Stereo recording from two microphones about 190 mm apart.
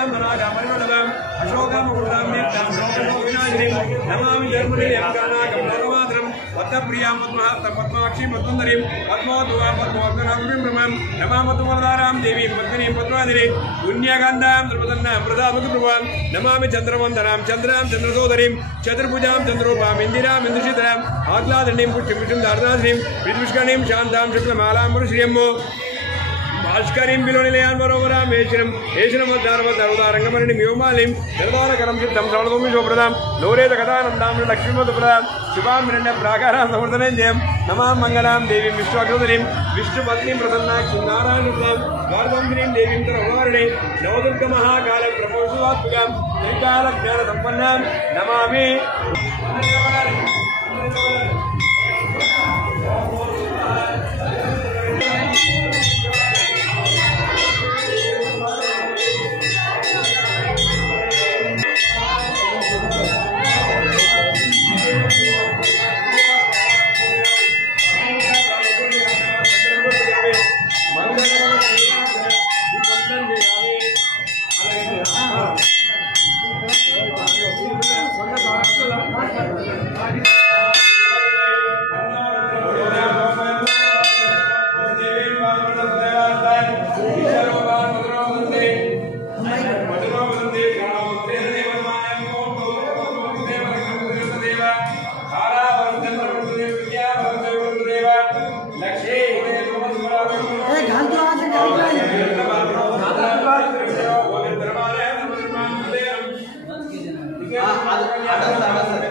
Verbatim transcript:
प्रियां पद्माक्षी पद्मंदरीं पद्मोद्वा पद्मोद्गनां ब्रह्मं नमामतुमदारां देवीं पद्मिनीं पद्मादिनीं पुण्यगन्धां द्रुपदन्नां प्रदामुद्रुवां नमामि चन्द्रवन्दनां चन्द्रां चन्द्रसोदरीं चतुर्भुजां चन्द्रोपां इन्दिरां इन्दुशितरां आह्लादनीं पुष्टिं पुष्टिं दारदासिनीं विद्विष्कणीं शान्तां शुक्लमालां मुरुश्रियम्मो भास्करीं बिलोनिलयान् वरोवरां येशनं येशनमद्दारवद्दारङ्गमरणिं योमालिं निर्दारकरं चित्तं श्रवणभूमि शोभ्रदां लोरेत कथानन्दां लक्ष्मीमधुप्रदां शुभां प्राकारां समर्दनं जयं नमां मङ्गलां देवीं विश्वाक्षोदरीं विष्णुपत्नीं प्रसन्नाक्षीं नारायणीं वार्वन्दिनीं देवीं तरवारिणीं नवदुर्गमहाकालं प्रभोषवात्मकां त्रिकालज्ञानसम्पन्नां नमामि।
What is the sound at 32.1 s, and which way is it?
A man's voice, centre (ahead or behind).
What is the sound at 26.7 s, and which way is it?
A man's voice, 65° left (ahead or behind).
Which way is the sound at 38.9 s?
Centre (ahead or behind).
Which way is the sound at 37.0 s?
10° left (ahead or behind).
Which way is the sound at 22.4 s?
60° left (ahead or behind).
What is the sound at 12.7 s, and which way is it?
A man's voice, 65° left (ahead or behind).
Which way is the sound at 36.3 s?
5° right (ahead or behind).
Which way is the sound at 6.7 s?
65° left (ahead or behind).